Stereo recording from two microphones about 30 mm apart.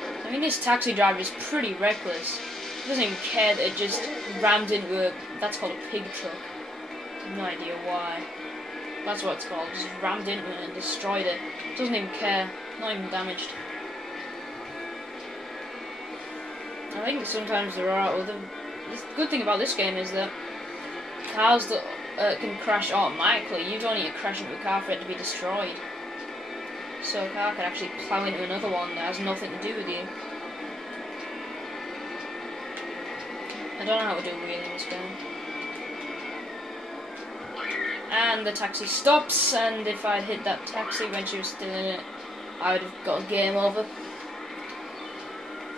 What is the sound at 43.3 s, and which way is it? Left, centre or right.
Speech, right.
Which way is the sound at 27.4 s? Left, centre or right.
Right.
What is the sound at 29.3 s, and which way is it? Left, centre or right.
Speech, right.